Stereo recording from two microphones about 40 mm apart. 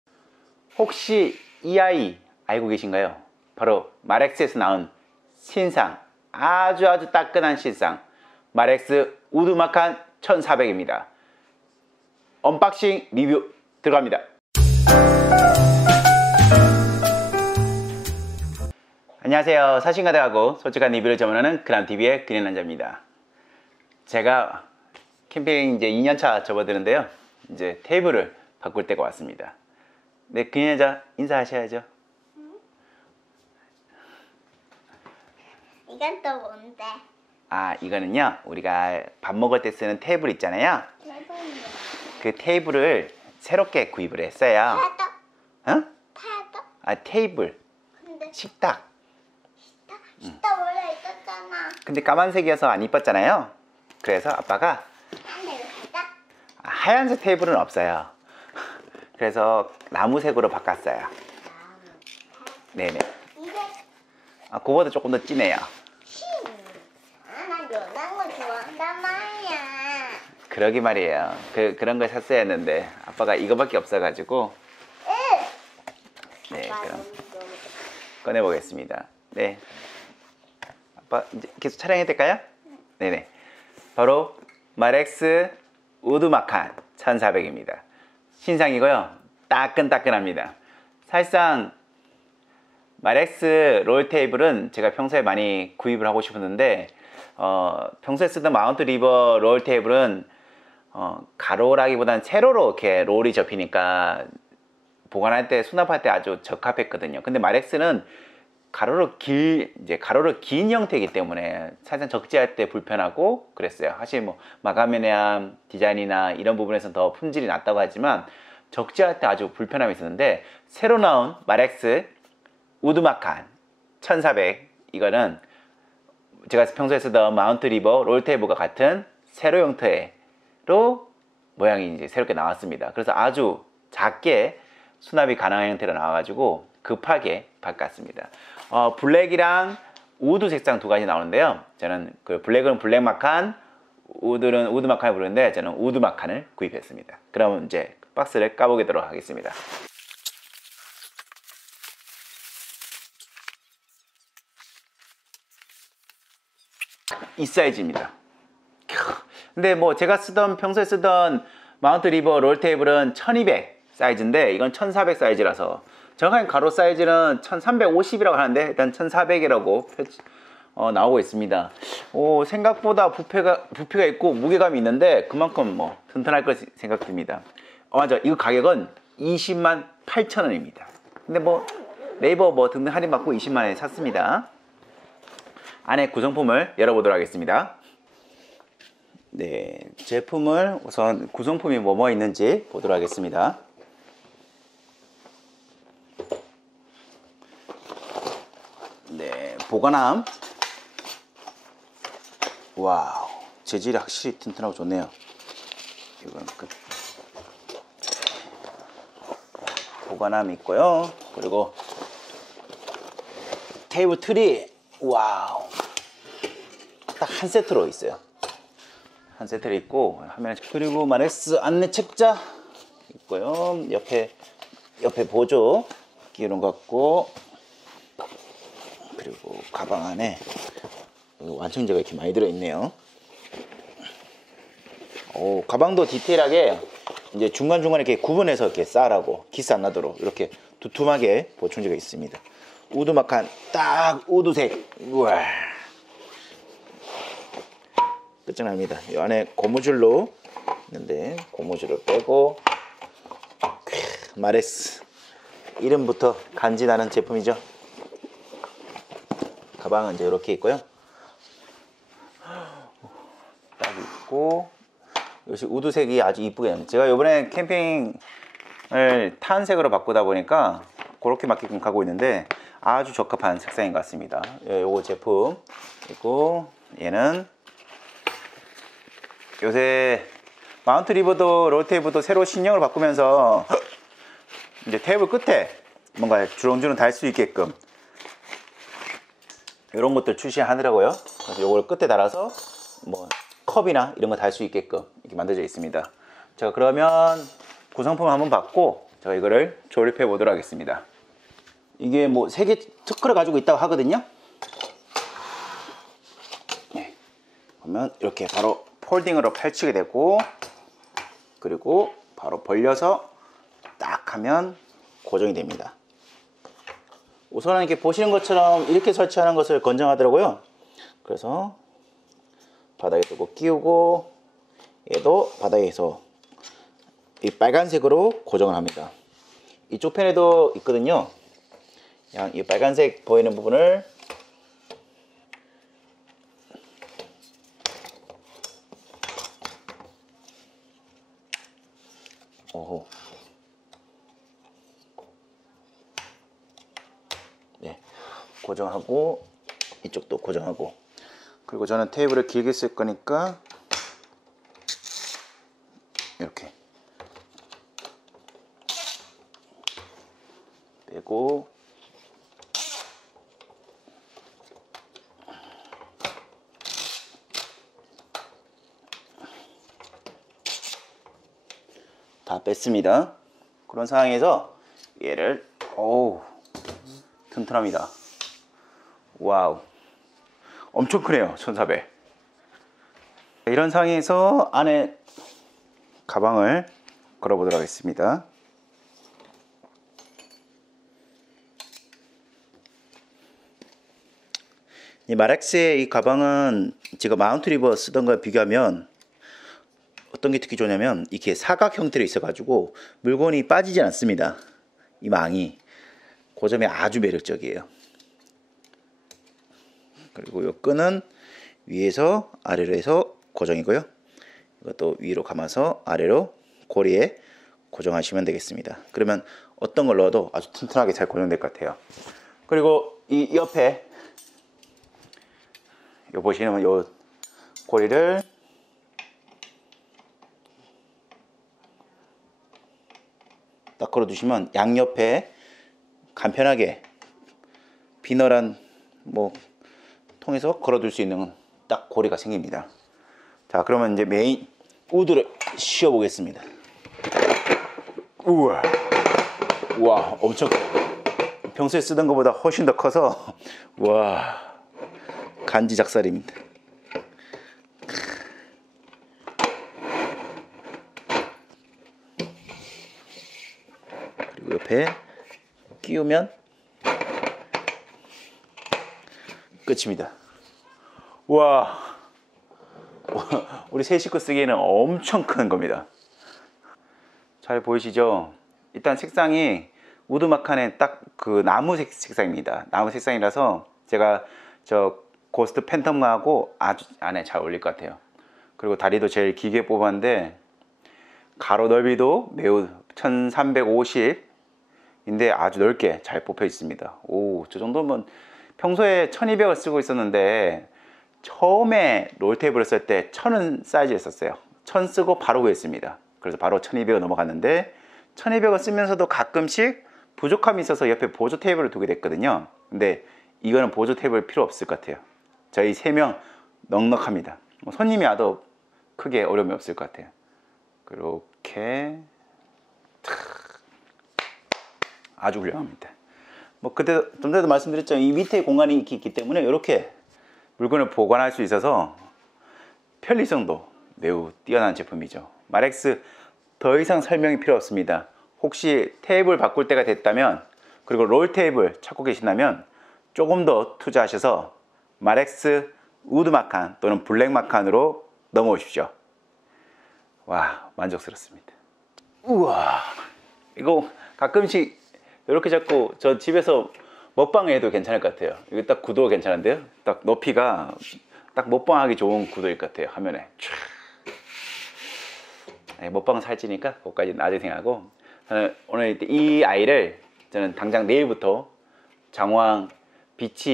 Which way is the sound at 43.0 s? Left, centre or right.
Centre.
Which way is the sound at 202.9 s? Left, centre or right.
Centre.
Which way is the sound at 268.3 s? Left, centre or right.
Centre.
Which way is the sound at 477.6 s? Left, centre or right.
Centre.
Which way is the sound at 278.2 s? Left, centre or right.
Left.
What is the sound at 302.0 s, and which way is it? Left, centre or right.
Speech, centre.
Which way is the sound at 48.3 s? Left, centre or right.
Centre.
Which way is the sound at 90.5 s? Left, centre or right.
Centre.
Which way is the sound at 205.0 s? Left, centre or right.
Centre.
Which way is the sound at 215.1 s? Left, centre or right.
Centre.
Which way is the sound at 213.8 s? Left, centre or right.
Centre.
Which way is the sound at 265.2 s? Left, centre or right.
Centre.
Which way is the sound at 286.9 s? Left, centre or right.
Centre.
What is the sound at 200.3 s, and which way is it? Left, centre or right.
Dishes, centre.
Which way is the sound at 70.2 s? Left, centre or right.
Centre.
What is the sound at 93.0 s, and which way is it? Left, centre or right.
Speech, centre.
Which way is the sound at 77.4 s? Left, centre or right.
Centre.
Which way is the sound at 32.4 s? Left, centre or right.
Centre.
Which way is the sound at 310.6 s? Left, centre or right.
Centre.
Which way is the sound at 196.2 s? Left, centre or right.
Centre.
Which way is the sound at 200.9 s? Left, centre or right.
Centre.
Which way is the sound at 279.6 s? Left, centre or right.
Centre.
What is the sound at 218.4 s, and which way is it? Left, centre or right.
Dishes, centre.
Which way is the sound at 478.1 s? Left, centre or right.
Centre.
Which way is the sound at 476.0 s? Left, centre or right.
Centre.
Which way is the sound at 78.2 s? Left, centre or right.
Centre.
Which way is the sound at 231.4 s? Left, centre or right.
Centre.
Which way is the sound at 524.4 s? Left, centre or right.
Left.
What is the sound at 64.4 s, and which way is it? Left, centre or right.
Speech, centre.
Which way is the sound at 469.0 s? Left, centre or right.
Centre.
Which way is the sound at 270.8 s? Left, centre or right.
Centre.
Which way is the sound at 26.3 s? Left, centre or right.
Centre.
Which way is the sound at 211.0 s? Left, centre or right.
Centre.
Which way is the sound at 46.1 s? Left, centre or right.
Centre.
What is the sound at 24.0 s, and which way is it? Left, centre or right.
Speech, centre.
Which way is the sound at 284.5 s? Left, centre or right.
Left.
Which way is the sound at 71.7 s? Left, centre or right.
Centre.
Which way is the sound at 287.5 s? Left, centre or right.
Centre.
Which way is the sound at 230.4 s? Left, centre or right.
Centre.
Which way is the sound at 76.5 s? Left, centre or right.
Centre.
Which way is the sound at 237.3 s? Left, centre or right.
Centre.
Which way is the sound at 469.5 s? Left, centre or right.
Centre.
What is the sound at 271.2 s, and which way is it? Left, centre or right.
Speech, centre.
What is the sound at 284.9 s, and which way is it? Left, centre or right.
Speech, centre.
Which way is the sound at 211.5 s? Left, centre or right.
Centre.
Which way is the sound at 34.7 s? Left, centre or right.
Centre.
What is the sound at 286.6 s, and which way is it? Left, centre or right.
Speech, centre.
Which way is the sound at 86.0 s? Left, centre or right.
Centre.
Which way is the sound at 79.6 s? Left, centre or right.
Centre.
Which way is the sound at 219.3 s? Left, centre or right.
Centre.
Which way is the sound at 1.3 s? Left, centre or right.
Centre.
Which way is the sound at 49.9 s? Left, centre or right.
Centre.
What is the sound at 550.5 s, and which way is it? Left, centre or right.
Speech, centre.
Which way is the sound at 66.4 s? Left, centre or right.
Centre.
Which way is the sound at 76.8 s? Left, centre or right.
Centre.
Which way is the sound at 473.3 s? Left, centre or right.
Centre.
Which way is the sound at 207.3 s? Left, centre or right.
Centre.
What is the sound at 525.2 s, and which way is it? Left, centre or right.
Speech, centre.